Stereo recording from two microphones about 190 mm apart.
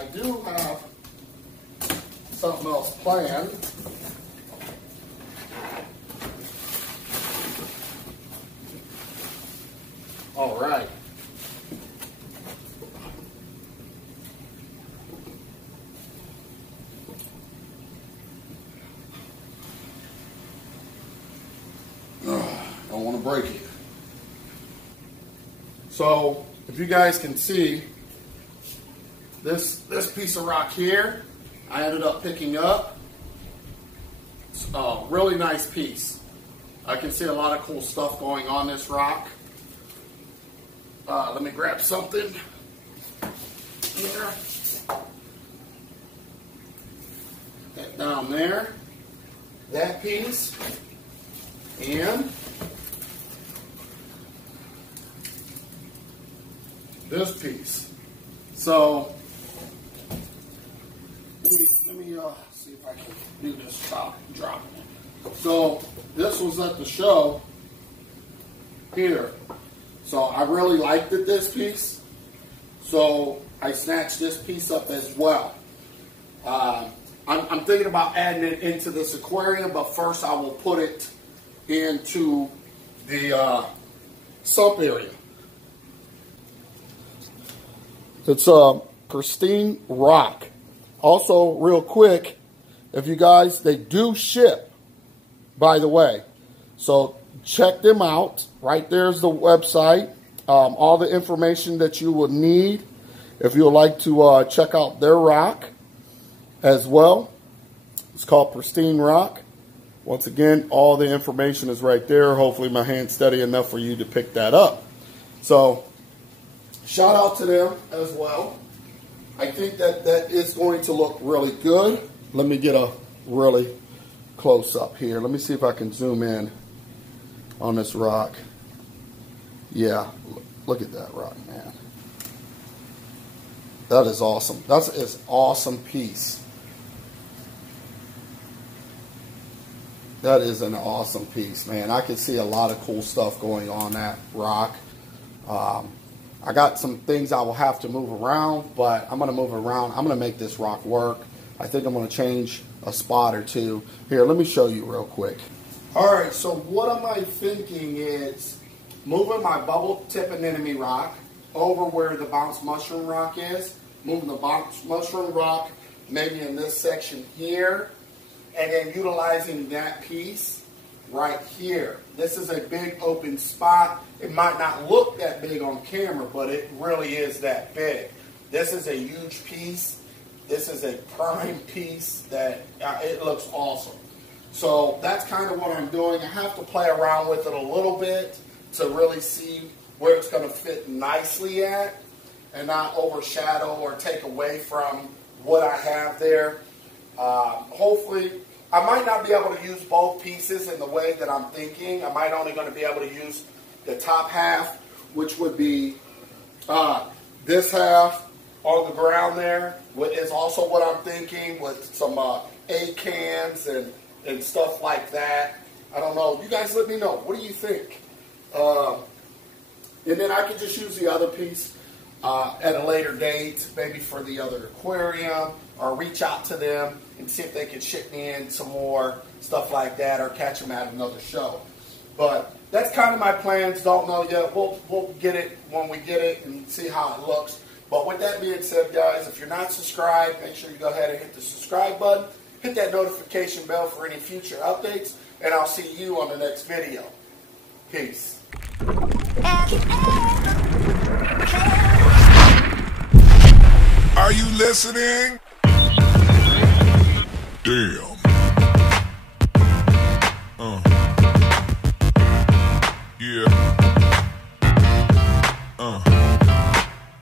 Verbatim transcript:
I do have something else planned. All right. Don't want to break it. So, if you guys can see, this this piece of rock here, I ended up picking up. It's a really nice piece. I can see a lot of cool stuff going on this rock. Uh, let me grab something here. That down there. That piece. And this piece. So let me, let me uh, see if I can do this without dropping it. So this was at the show here. So I really liked it, this piece. So I snatched this piece up as well. Uh, I'm, I'm thinking about adding it into this aquarium, but first I will put it into the uh, sump area. It's a pristine rock. Also, real quick, if you guys, they do ship, by the way. So check them out. Right there's the website. Um, all the information that you will need if you would like to uh, check out their rock as well. It's called Pristine Rock. Once again, all the information is right there. Hopefully my hand's steady enough for you to pick that up. So, shout out to them as well. I think that that is going to look really good. Let me get a really close up here. Let me see if I can zoom in on this rock. Yeah, look at that rock, man. That is awesome. That's an awesome piece. That is an awesome piece, man. I can see a lot of cool stuff going on that rock. Um, I got some things I will have to move around, but I'm going to move around. I'm going to make this rock work. I think I'm going to change a spot or two. Here, let me show you real quick. All right, so what am I thinking is moving my bubble tip anemone rock over where the bounce mushroom rock is, moving the bounce mushroom rock maybe in this section here, and then utilizing that piece right here. This is a big open spot. It might not look that big on camera, but it really is that big. This is a huge piece. This is a prime piece that uh, it looks awesome. So that's kind of what I'm doing. I have to play around with it a little bit to really see where it's going to fit nicely at and not overshadow or take away from what I have there. Uh, hopefully, I might not be able to use both pieces in the way that I'm thinking. I might only going to be able to use the top half, which would be uh, this half on the ground there. Is also what I'm thinking with some uh, A cans and, and stuff like that. I don't know. You guys let me know. What do you think? Um, and then I could just use the other piece uh, at a later date, maybe for the other aquarium, or reach out to them and see if they could ship me in some more stuff like that, or catch them at another show. But that's kind of my plans. Don't know yet. We'll, we'll get it when we get it and see how it looks. But with that being said, guys, if you're not subscribed, make sure you go ahead and hit the subscribe button. Hit that notification bell for any future updates. And I'll see you on the next video. Peace. Are you listening? Damn. Uh. Yeah. Uh.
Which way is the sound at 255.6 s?
Centre (ahead or behind).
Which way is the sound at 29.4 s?
10° right (ahead or behind).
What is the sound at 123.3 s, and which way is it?
Speech, 25° right (ahead or behind).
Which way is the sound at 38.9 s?
5° right (ahead or behind).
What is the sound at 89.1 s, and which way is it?
Speech, 5° right (ahead or behind).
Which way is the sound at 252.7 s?
Centre (ahead or behind).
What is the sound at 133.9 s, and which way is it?
Speech, centre (ahead or behind).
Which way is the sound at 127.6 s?
Centre (ahead or behind).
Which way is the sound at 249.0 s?
Centre (ahead or behind).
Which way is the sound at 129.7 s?
Centre (ahead or behind).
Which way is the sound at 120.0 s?
15° right (ahead or behind).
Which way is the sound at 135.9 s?
15° right (ahead or behind).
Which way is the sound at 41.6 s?
Centre (ahead or behind).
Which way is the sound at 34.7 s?
10° right (ahead or behind).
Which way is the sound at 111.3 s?
5° right (ahead or behind).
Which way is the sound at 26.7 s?
Centre (ahead or behind).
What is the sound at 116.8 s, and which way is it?
Speech, 45° right (ahead or behind).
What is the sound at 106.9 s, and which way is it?
Speech, 5° right (ahead or behind).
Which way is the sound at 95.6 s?
5° right (ahead or behind).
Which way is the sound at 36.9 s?
10° right (ahead or behind).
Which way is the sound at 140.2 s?
5° right (ahead or behind).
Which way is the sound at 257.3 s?
Centre (ahead or behind).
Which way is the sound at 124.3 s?
10° right (ahead or behind).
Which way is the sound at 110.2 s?
5° right (ahead or behind).